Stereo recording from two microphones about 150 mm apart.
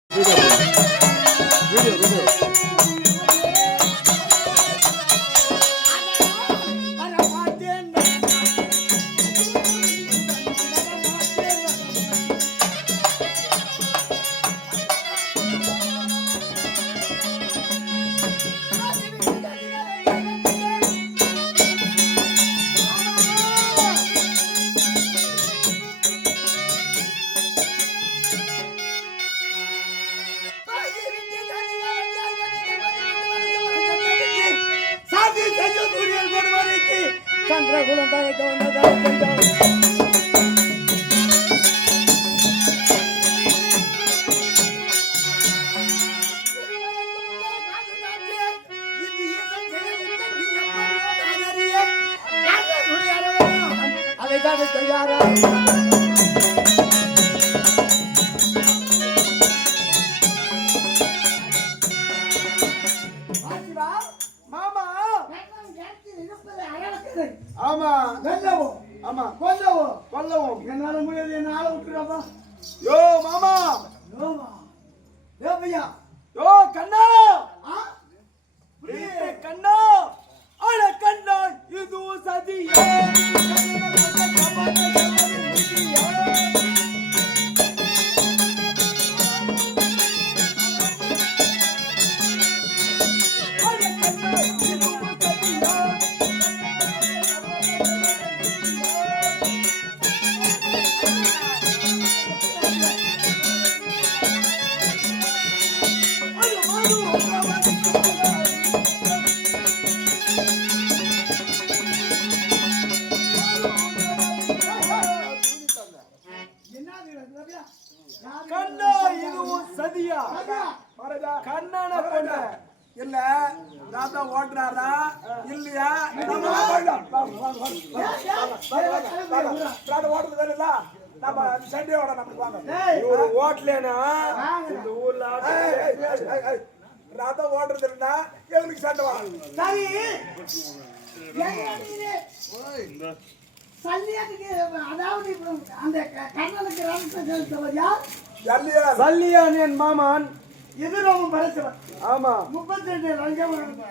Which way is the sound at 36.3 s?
35° left (ahead or behind).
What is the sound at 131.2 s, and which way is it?
Speech, 30° right (ahead or behind).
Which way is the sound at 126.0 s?
5° right (ahead or behind).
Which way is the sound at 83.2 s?
30° left (ahead or behind).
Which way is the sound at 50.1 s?
35° left (ahead or behind).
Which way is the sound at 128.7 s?
30° right (ahead or behind).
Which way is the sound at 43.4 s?
25° left (ahead or behind).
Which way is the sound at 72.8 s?
15° right (ahead or behind).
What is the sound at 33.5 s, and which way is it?
Organ, 40° left (ahead or behind).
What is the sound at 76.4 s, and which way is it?
A man's voice, 10° right (ahead or behind).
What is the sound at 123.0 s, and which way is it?
A man's voice, 15° right (ahead or behind).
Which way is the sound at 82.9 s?
5° left (ahead or behind).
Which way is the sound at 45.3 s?
55° left (ahead or behind).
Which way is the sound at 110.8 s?
45° left (ahead or behind).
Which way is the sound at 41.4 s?
45° left (ahead or behind).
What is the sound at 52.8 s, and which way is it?
Music, 30° left (ahead or behind).